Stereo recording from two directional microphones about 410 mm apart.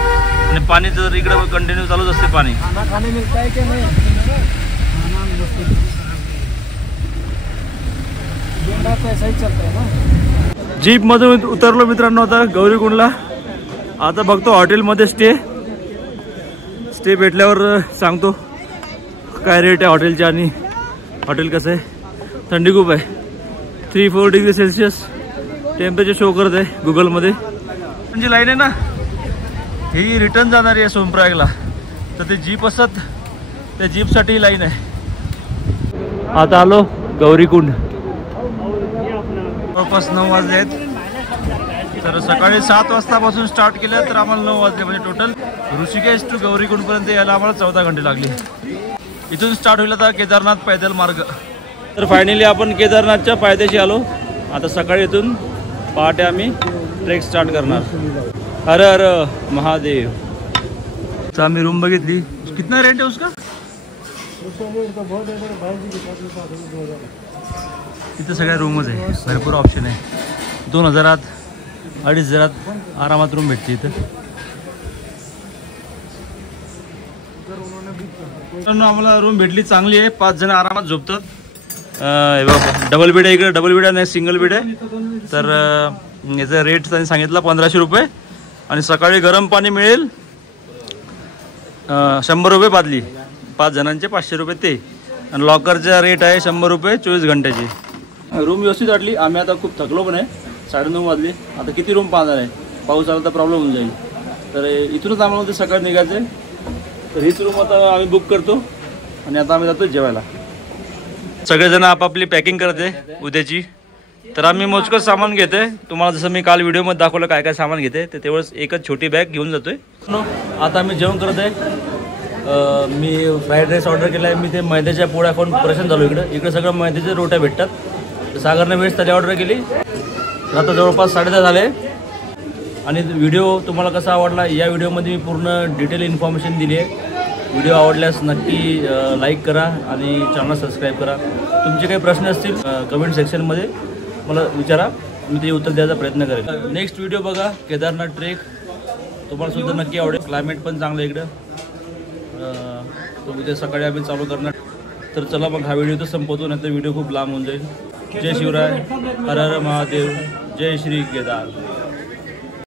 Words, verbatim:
आणि पाणी जर इकडे कंटिन्यू चालूच असते पाणी. जीप मधून उतरलो मित्रांनो आता गौरीकुंडला. आता बघतो हॉटेलमध्ये स्टे स्टे भेटल्यावर सांगतो काय रेट आहे हॉटेलचे आणि हॉटेल कसं आहे. थंडी खूप आहे, three four degree Celsius temperature show करत आहे गुगलमध्ये. म्हणजे लाईन आहे ना ही रिटर्न जाणारी आहे सोनप्रयागला, तर ते जीप असतात त्या जीपसाठी ही लाईन आहे. आता आलो गौरीकुंड. जवळपास नऊ वाजले आहेत. तर सकाळी सात वाजतापासून स्टार्ट केलं तर आम्हाला नऊ वाजले, म्हणजे टोटल ऋषिकेश टू गौरीकुंडपर्यंत यायला आम्हाला चौदा घंटे लागले. इथून स्टार्ट होईल आता केदारनाथ पैदल मार्ग. तर फायनली आपण केदारनाथच्या पायथ्याशी आलो. आता सकाळी इथून पहाटे आम्ही ट्रेक स्टार्ट करणार. हर हर महादेव. तर आम्ही रूम बघितली. कितना रेंट है उसका? इथं सगळ्या रूमच आहे, भरपूर ऑप्शन आहे. दोन हजारात अडीच हजारात आरामात रूम भेटते इथं. आम्हाला रूम भेटली चांगली आहे, पाच जण आरामात झोपतात. डबल बेड आहे इकडे, डबल बेड आहे नाही सिंगल बेड आहे. तर याचा रेट त्यांनी सांगितला पंधराशे रुपये आणि सकाळी गरम पाणी मिळेल शंभर रुपये बादली. पाच जणांचे पाचशे रुपये ते. आणि लॉकरचा रेट आहे शंभर रुपये चोवीस घंट्याची. रूम व्यवस्थित वाटली. आम्ही आता खूप थकलो पण आहे, साडेनऊ वाजले. आता किती रूम पाहणार आहे, पाऊस आला तर प्रॉब्लेम होऊन जाईल. तर इथूनच आम्हाला ते सकाळी निघायचं आहे. तर हीच रूम आता आम्ही बुक करतो आणि आता आम्ही जातो जेवायला. सगळेजण आपापली पॅकिंग करते उद्याची. तर आम्ही मोजकंच सामान घेते. तुम्हाला जसं मी काल व्हिडिओमध्ये दाखवलं काय काय सामान घेते ते तेवढंच एकच छोटी बॅग घेऊन जातोय. आता आम्ही जेवण करत आहे. मी फ्राईड राईस ऑर्डर केला आहे. मी ते मैद्याच्या पोळ्या खाऊन परेशान झालो. इकडं इकडे सगळं मैद्याच्या रोट्या भेटतात. सागरने वेळेस त्याची ऑर्डर केली. आता जवळपास साडेदहा झाले. आणि व्हिडिओ तुम्हाला कसा आवडला या व्हिडिओमध्ये मी पूर्ण डिटेल इन्फॉर्मेशन दिली आहे. व्हिडिओ आवडल्यास नक्की लाईक करा आणि चॅनल सबस्क्राईब करा. तुमचे काही प्रश्न असतील कमेंट सेक्शनमध्ये मला विचारा, मी ते उत्तर द्यायचा प्रयत्न करेन. नेक्स्ट व्हिडिओ बघा केदारनाथ ट्रेक. तुम्हाला सुद्धा नक्की आवडेल. क्लायमेट पण चांगलं इकडं. तर उद्या सकाळी आम्ही चालू करणार. तर चला मग हा व्हिडिओ तर संपवतो, नाही तर व्हिडिओ खूप लांब होऊन जाईल. जय शिवराय, हर हर महादेव, जय श्री केदार.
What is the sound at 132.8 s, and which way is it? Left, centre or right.
Speech, centre.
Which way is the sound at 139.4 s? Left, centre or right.
Centre.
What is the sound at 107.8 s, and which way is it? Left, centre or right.
A man's voice, centre.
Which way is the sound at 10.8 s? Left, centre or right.
Centre.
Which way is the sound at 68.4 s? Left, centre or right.
Centre.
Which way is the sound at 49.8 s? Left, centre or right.
Centre.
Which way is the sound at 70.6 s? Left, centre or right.
Centre.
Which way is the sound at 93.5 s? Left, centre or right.
Centre.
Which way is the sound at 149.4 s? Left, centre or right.
Centre.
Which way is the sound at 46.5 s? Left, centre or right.
Right.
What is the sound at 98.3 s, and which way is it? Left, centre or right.
A man's voice, centre.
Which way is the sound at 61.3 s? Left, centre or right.
Centre.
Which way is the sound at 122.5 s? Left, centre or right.
Centre.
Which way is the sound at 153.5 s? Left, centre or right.
Centre.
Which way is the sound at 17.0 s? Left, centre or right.
Centre.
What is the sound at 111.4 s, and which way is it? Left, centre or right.
A man's voice, centre.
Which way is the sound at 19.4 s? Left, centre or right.
Centre.